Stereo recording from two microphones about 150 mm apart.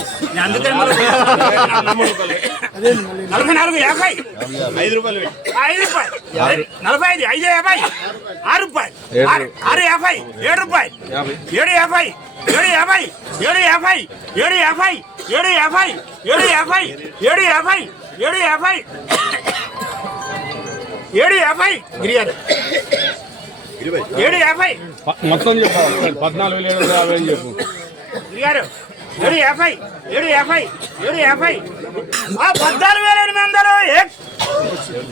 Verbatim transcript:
నలభై నాలుగు యాభై ఐదు రూపాయలు ఐదు రూపాయలు నలభై ఐదు ఐదు యాభై ఆరు రూపాయలు ఆరు యాభై ఏడు రూపాయలు ఏడు యాభై ఏడు యాభై ఏడు యాభై ఏడు యాభై ఏడు యాభై ఏడు యాభై ఏడు యాభై ఏడు యాభై ఏడు యాభై గిరియారు ఏడు యాభై మొత్తం చెప్పాలి పద్నాలుగు వేల ఏడు యాభై అని చెప్పు గిరియారు ఏడు యాభై ఏడు యాభై ఏడు యాభై పద్నాలుగు వేల ఎనిమిది వందలు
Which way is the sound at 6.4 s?
Centre (ahead or behind).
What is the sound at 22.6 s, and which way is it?
Cough, 90° left.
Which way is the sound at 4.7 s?
55° right (ahead or behind).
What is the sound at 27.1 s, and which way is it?
Speech, 60° right (ahead or behind).